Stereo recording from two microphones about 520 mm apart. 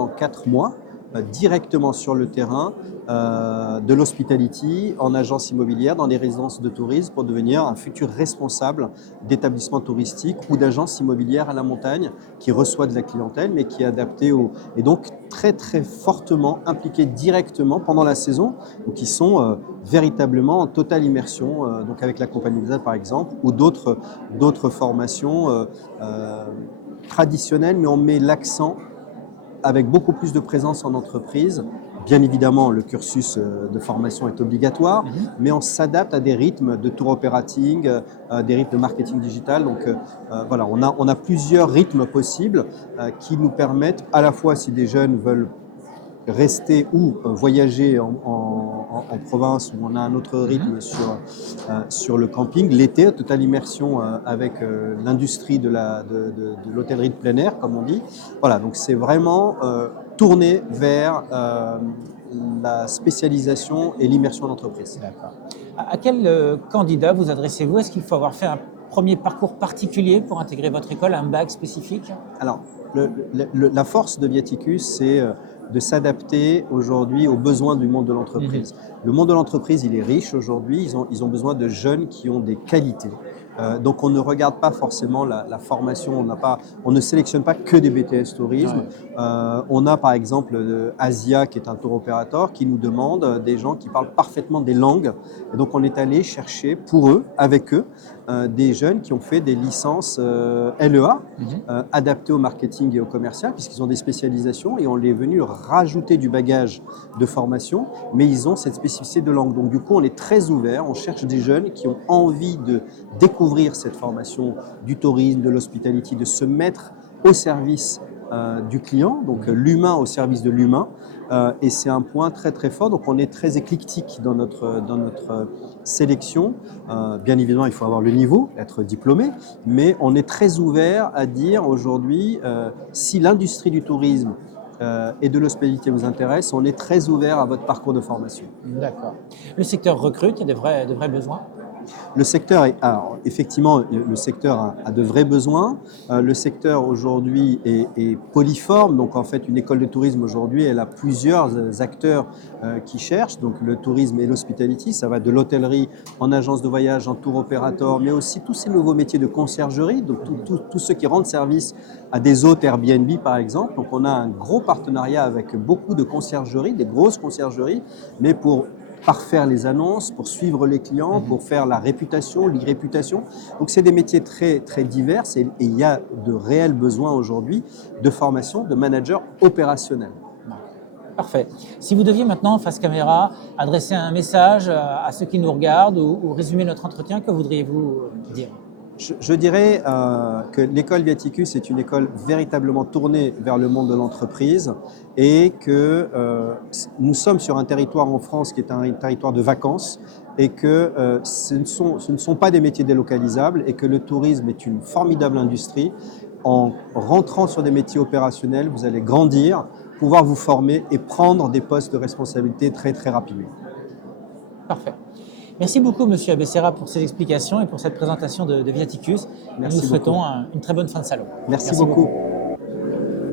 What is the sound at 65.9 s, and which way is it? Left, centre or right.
Speech, right.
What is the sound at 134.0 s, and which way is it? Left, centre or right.
Speech, left.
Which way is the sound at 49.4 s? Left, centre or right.
Left.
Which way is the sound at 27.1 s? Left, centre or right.
Left.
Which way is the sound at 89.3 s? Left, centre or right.
Left.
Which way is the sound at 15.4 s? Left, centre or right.
Left.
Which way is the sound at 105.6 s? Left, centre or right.
Left.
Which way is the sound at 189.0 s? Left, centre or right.
Left.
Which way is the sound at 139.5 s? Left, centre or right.
Right.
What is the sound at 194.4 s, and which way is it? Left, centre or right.
Speech, left.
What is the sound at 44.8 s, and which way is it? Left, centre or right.
A man's voice, left.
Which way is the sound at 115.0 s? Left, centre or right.
Left.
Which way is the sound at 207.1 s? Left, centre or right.
Left.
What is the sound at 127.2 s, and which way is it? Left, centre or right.
Speech, left.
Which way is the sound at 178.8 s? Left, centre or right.
Left.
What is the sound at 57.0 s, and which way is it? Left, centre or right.
A man's voice, left.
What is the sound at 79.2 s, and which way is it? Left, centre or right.
Speech, left.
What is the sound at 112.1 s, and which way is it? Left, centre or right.
Speech, left.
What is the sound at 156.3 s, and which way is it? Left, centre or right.
Speech, left.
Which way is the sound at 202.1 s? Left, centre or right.
Left.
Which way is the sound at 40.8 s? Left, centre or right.
Left.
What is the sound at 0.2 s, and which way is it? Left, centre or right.
Speech, left.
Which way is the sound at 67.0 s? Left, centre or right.
Right.